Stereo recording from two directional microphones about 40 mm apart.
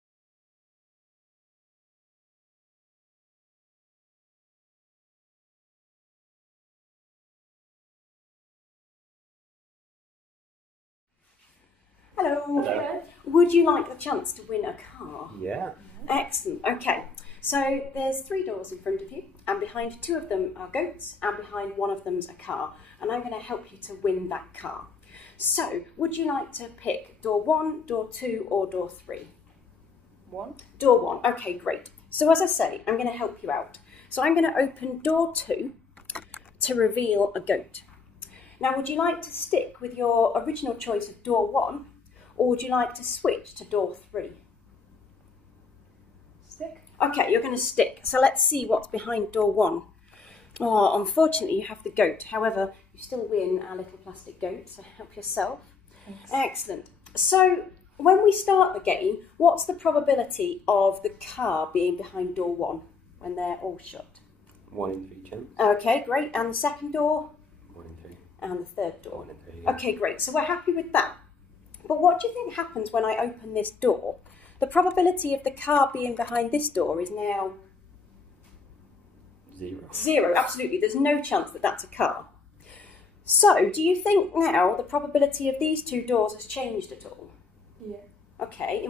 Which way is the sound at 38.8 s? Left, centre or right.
Left.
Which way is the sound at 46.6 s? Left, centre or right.
Left.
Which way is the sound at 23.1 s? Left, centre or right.
Left.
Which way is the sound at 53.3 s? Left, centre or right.
Left.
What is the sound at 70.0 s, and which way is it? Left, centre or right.
A woman's voice, left.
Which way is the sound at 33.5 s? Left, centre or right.
Left.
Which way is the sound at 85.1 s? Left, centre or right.
Left.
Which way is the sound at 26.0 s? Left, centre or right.
Left.